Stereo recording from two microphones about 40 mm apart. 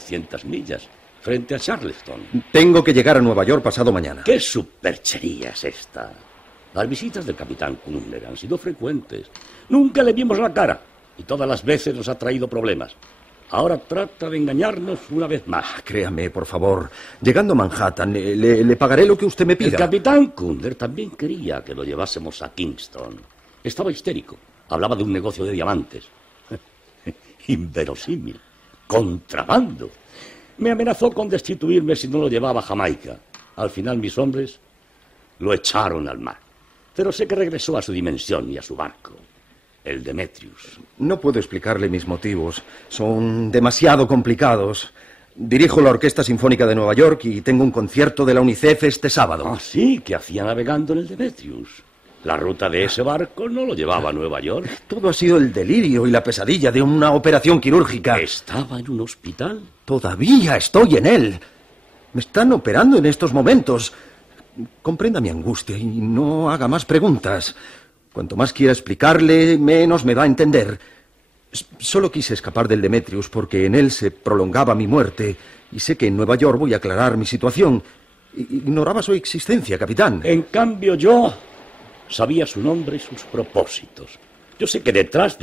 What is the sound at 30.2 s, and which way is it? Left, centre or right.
A man's voice, left.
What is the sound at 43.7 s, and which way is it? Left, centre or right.
A man's voice, left.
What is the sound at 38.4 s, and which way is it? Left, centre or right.
A man's voice, left.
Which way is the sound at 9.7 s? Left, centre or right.
Left.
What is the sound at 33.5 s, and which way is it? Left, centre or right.
A man's voice, left.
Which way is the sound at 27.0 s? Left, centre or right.
Centre.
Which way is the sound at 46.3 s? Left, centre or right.
Left.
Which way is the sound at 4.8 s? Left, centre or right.
Left.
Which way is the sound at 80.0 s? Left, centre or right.
Left.